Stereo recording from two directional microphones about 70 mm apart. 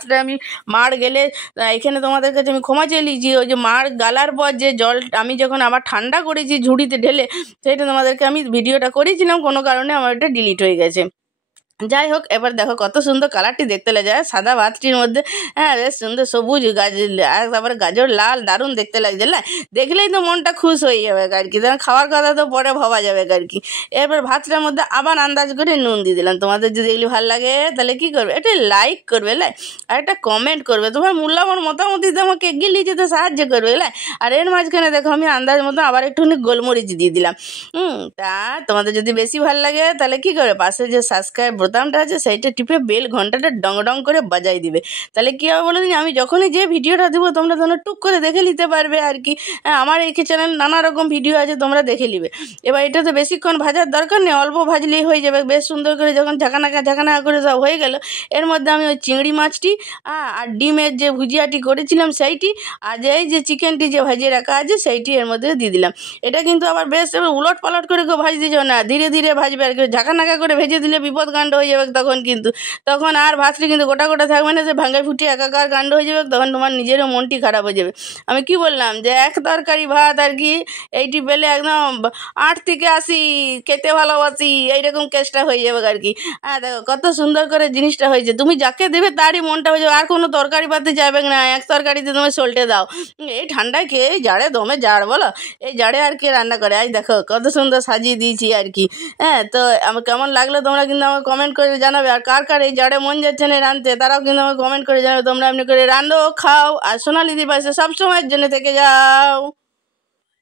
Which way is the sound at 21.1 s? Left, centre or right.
Right.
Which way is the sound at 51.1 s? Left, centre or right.
Right.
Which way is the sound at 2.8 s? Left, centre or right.
Right.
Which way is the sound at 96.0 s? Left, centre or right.
Right.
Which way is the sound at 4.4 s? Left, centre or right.
Centre.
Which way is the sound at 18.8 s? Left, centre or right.
Right.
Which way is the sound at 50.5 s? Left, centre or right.
Centre.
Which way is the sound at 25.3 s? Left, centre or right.
Right.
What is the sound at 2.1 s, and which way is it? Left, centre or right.
Speech, right.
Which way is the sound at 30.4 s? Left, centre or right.
Centre.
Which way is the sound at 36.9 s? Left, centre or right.
Right.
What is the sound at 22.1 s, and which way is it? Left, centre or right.
Speech, right.